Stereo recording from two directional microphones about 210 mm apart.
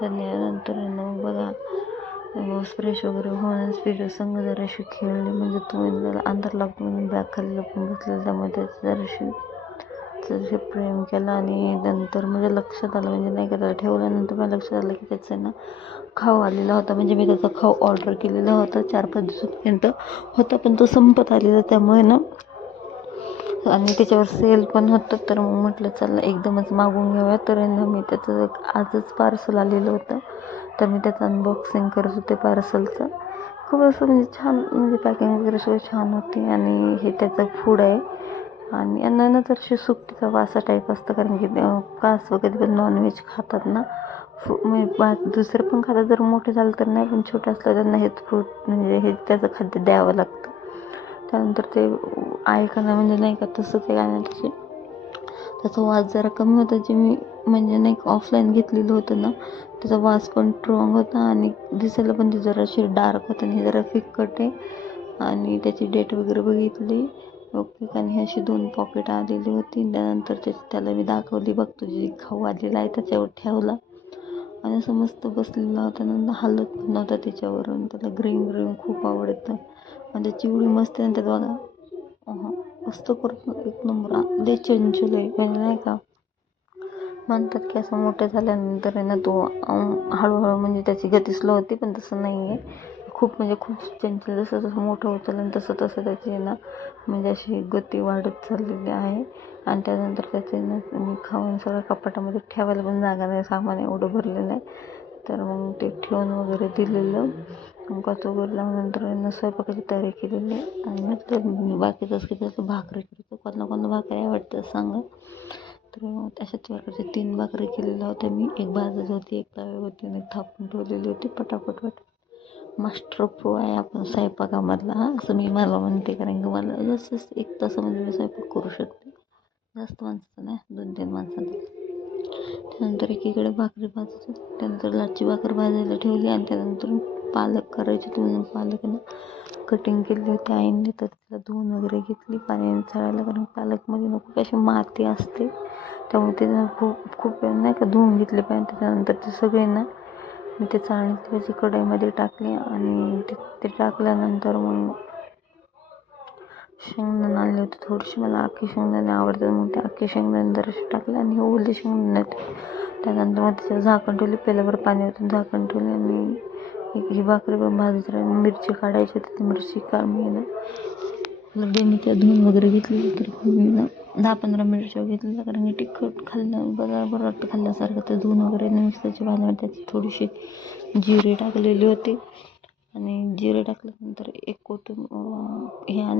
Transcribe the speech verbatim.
त्यानंतर मग बघा फ्रेश वगैरे होऊन स्पीड संघ जराशी खेळली, म्हणजे तुम्ही अंधार लागून बॅग खाली लपून बसलेलं, त्यामुळे त्याची जराशी त्याचे प्रेम केला. आणि नंतर म्हणजे लक्षात आलं, म्हणजे नाही का त्याला ठेवल्यानंतर मला लक्षात आलं की त्याचं ना खाऊ आलेला होता, म्हणजे मी त्याचा खाऊ ऑर्डर केलेला होता चार पाच दिवसापर्यंत होता, पण तो संपत आलेला त्यामुळे ना, आणि त्याच्यावर सेल पण होतं, तर मग म्हटलं चला एकदमच मागून घेऊया. तर ना मी त्याचं आजच पार्सल आलेलं होतं, तर मी त्याचं अनबॉक्सिंग करत होते पार्सलचं. खूप असं म्हणजे छान, म्हणजे पॅकिंग वगैरे सगळं छान होती. आणि हे त्याचं फूड आहे, आणि यांना ना जरशी सुकटीचा वासा टाईप असतं, कारण की कास वगैरे पण नॉनव्हेज खातात ना, फ्रू म्हणजे दुसरं पण खातात, जर मोठे झालं तर नाही, पण छोटे असलं त्यांना हेच फ्रूट म्हणजे हे त्याचं खाद्य द्यावं लागतं. त्यानंतर ते ऐकायला म्हणजे नाही का तसं ते काय नाही, तसे त्याचा वास जरा कमी होता, जे मी म्हणजे नाही ऑफलाईन घेतलेलं होतं ना, त्याचा वास पण स्ट्रॉंग होता, आणि दिसायला पण ते जराशी डार्क होतं, आणि हे जरा फिक्कट आहे. आणि त्याची डेट वगैरे बघितली ओके, कारण हे अशी दोन पॉकेट आलेली होती. त्यानंतर ते त्याला मी दाखवली, बघतो जे खाऊ आलेला आहे त्याच्यावर ठेवला, आणि असं मस्त बसलेला होता, नंतर हलत पण नव्हता त्याच्यावरून. त्याला ग्रीन ग्रीन खूप आवडतं, आणि त्याची एवढी मस्त आहे त्यात बघा, हां मस्त करतो एक नंबर, लय चंचल आहे, म्हणजे नाही का म्हणतात की असं मोठं झाल्यानंतर आहे ना तो हळूहळू म्हणजे त्याची गती स्लो होती, पण तसं नाही आहे, खूप म्हणजे खूप चंचल, जसं जसं मोठं होत चालेल तसं तसं त्याची ना म्हणजे अशी गती वाढत चाललेली आहे. आणि त्यानंतर त्याचे ना मी खाऊन सगळं कपाटामध्ये ठेवायला पण जागा नाही, सामान एवढं भरलेलं आहे, तर मग ते ठेवून वगैरे दिलेलं. काच वगैरे लावल्यानंतर यांना स्वयंपाकाची तयारी केलेली, आणि म्हटलं बाकीचं असं की त्याचं भाकरी करतो, कोणा कोणा भाकरी आवडतं सांगा. तर अशा प्रकारचे तीन भाकरी केलेल्या होत्या मी, एक भाजत होती, एक तव्यावर होती, आणि थापून ठेवलेली होती. पटापट वाट मास्टर प्रो आहे आपण स्वयंपाकामधला, हां असं मी मला म्हणते, कारण की मला जसं एक तासामध्ये मी स्वयंपाक करू शकते, जास्त माणसाचं नाही, दोन तीन माणसांचं. त्यानंतर एकीकडे भाकरी भाजत होती, त्यानंतर लाटची भाकर भाजायला ठेवली, आणि त्यानंतर पालक करायची होती, म्हणून पालक ना कटिंग केली होती आईने, तर तिला धुवून वगैरे घेतली पाण्याने चाळायला, कारण पालकमध्ये ना खूप अशी माती असते, त्यामुळे ते खूप खूप नाही का धुवून घेतली पाहिजे. त्याच्यानंतर ते सगळे ना मी ते चाळणीची भाजी कढईमध्ये टाकले, आणि ते ते टाकल्यानंतर मग शेंगदाणे आणले होते थोडीशी, मला अख्खे शेंगदाणे आवडतात, मग ते अख्खे शेंगदाणे जरासे टाकले, आणि हे ओले शेंगदाणे. त्यानंतर मग त्याच्यावर झाकण ठेवले, पहिल्यावर पाणी होतं झाकण ठेवले, आणि एक ही भाकरी पण भाजत राहिली. मिरची काढायची होती, ती मिरची काढ मी ना लगेच त्या धुवून वगैरे घेतली, तर मी ना दहा पंधरा मिरच्या घेतल्या, कारण की तिखट खाल्लं बरं बरं वाटतं खाल्ल्यासारखं. ते धुवून वगैरे मिक्सरची भाजी त्याची थोडीशी जिरे टाकलेली होती, आणि जिरे टाकल्यानंतर एक कोट हे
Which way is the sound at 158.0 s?
15° left (ahead or behind).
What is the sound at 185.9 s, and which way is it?
Speech, 30° left (ahead or behind).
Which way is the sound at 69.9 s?
20° left (ahead or behind).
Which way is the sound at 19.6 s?
45° left (ahead or behind).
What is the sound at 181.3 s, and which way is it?
Speech, 30° left (ahead or behind).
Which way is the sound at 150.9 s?
15° left (ahead or behind).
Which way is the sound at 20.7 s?
35° left (ahead or behind).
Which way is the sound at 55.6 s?
15° left (ahead or behind).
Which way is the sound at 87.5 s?
20° left (ahead or behind).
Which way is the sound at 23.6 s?
35° left (ahead or behind).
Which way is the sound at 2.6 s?
10° left (ahead or behind).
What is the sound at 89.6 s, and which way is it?
A woman's voice, 5° left (ahead or behind).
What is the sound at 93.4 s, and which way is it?
Speech, 15° left (ahead or behind).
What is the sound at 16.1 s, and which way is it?
Speech, 20° left (ahead or behind).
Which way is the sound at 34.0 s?
10° left (ahead or behind).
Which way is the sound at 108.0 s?
15° left (ahead or behind).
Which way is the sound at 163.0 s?
15° left (ahead or behind).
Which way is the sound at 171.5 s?
20° left (ahead or behind).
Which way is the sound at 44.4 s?
15° left (ahead or behind).